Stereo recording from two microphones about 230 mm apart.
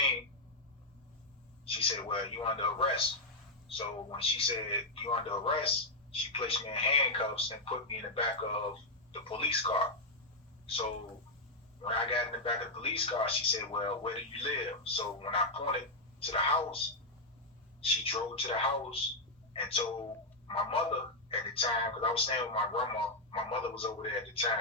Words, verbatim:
she said, well, you under arrest. So when she said, you under arrest, she placed me in handcuffs and put me in the back of the police car. So when I got in the back of the police car, she said, well, where do you live? So when I pointed to the house, she drove to the house and told my mother at the time, because I was staying with my grandma, my mother was over there at the time.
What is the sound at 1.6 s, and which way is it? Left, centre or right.
A man's voice, left.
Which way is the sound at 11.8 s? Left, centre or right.
Left.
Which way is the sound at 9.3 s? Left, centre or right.
Left.